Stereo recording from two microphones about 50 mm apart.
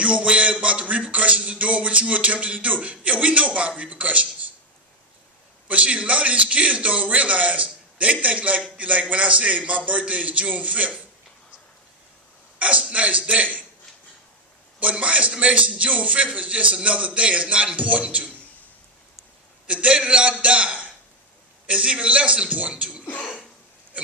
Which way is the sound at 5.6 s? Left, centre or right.
Right.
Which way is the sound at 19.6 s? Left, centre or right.
Right.